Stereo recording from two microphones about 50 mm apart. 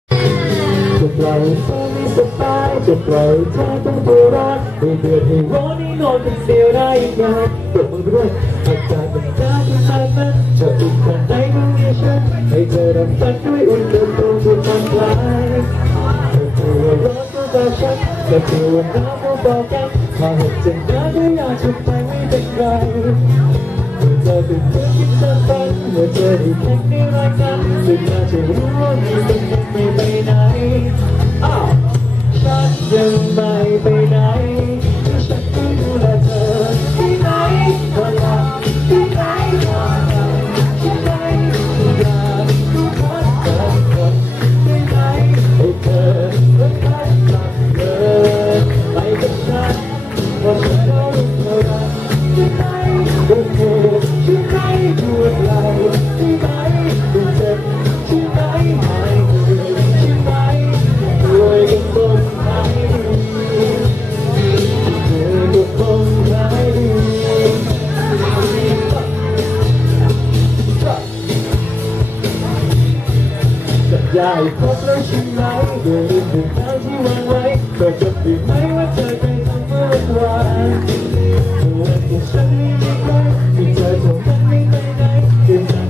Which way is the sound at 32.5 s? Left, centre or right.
Left.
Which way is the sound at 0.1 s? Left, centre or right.
Right.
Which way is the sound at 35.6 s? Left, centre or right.
Left.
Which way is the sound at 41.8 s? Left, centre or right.
Centre.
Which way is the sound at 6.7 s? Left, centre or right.
Right.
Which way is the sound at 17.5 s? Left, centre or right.
Right.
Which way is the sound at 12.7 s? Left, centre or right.
Right.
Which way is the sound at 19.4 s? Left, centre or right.
Right.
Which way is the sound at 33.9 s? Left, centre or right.
Centre.